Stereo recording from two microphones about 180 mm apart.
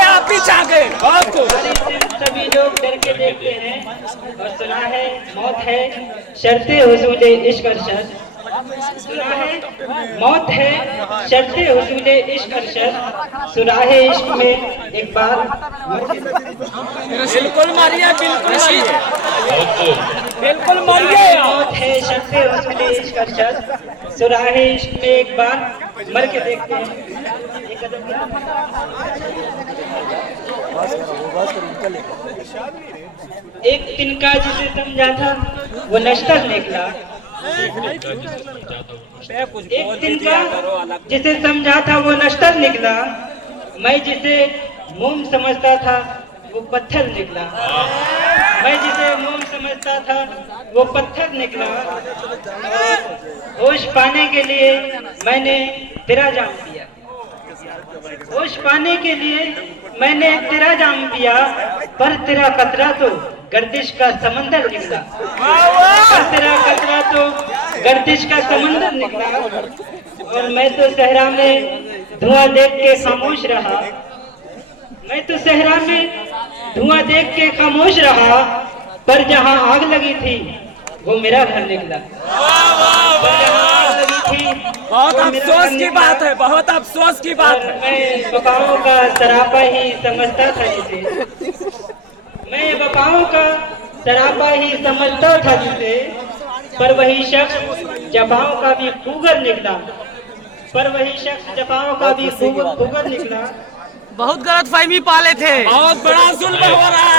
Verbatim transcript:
आप भी चाहे सभी लोग डर के देखते हैं और सुना है मौत है शर्ते हुसूले इश्क अरशद, सुना है मौत है शर्ते हुसूले इश्क अरशद, सुना है इश्क में एक बार बिल्कुल मारिए बिल्कुल मारिए बिल्कुल मारिए मौत है शर्ते हुसूले इश्क अरशद, सुना है इश्क में एक बार मर के देखते हैं। एक तिनका जिसे समझा था वो नश्तर निकला, एक तिनका जिसे समझा था वो नश्तर निकला, मैं जिसे मोम समझता था वो पत्थर निकला, मैं जिसे मोम समझता था वो पत्थर निकला। होश पाने के लिए मैंने तेरा जाम पिया, होश पाने के लिए मैंने तेरा जाम पिया, पर तेरा कतरा तो गर्दिश का समंदर निकला, पर तेरा कतरा तो गर्दिश का समंदर निकला। और मैं तो सहरा में धुआं देख के खामोश रहा, मैं तो सहरा में धुआं देख के खामोश रहा, पर जहां आग लगी थी वो मेरा घर निकला, पर जहां आग लगी थी बहुत अफसोस की बात है, बहुत अफसोस की बात है। मैं वफाओं का सरापा ही समझता था जिसे, मैं वफाओं का सरापा ही समझता था जिसे, पर वही शख्स जफाओं का भी खूगर निकला, पर वही शख्स जफाओं का भी खूगर निकला। बहुत गलत फहमी पाले थे, बहुत बड़ा जुल्म हो रहा है।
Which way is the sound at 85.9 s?
50° right (ahead or behind).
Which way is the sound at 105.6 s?
45° right (ahead or behind).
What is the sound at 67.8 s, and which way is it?
A man's voice, 40° left (ahead or behind).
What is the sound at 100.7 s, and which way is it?
A man's voice, 30° left (ahead or behind).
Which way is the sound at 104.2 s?
15° left (ahead or behind).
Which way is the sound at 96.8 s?
35° left (ahead or behind).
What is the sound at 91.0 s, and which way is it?
Speech, 10° left (ahead or behind).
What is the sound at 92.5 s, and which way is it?
A man's voice, 35° left (ahead or behind).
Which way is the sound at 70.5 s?
40° left (ahead or behind).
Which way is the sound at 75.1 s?
40° left (ahead or behind).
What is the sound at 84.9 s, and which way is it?
A man's voice, 50° right (ahead or behind).